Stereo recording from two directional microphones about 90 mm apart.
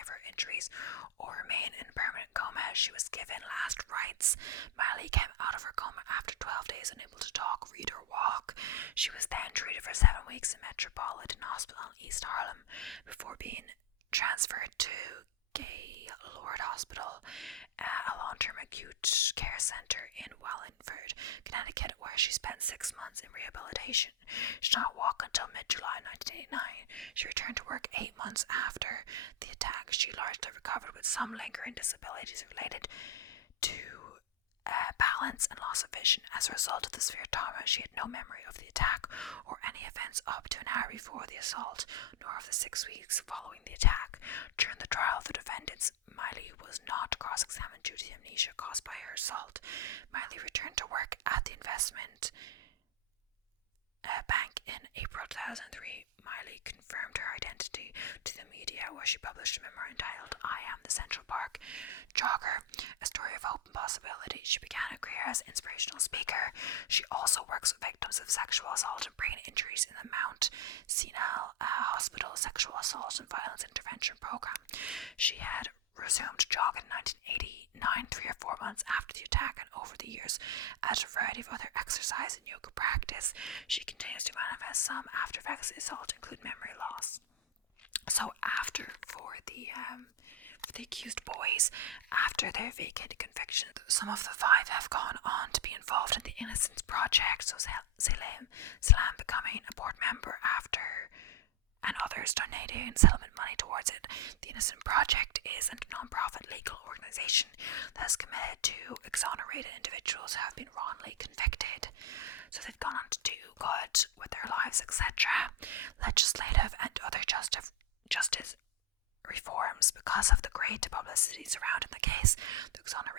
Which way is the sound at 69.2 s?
15° right (ahead or behind).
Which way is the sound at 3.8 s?
30° right (ahead or behind).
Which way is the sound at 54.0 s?
45° right (ahead or behind).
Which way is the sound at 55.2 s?
5° right (ahead or behind).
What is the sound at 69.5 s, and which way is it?
Whispering, 35° right (ahead or behind).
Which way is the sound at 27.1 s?
20° right (ahead or behind).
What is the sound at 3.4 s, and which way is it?
Speech, 5° left (ahead or behind).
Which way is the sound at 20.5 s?
35° right (ahead or behind).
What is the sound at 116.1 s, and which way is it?
Speech, 35° right (ahead or behind).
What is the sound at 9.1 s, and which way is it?
Speech, 20° left (ahead or behind).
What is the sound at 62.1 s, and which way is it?
Whispering, 45° right (ahead or behind).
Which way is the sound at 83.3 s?
5° right (ahead or behind).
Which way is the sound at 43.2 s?
5° left (ahead or behind).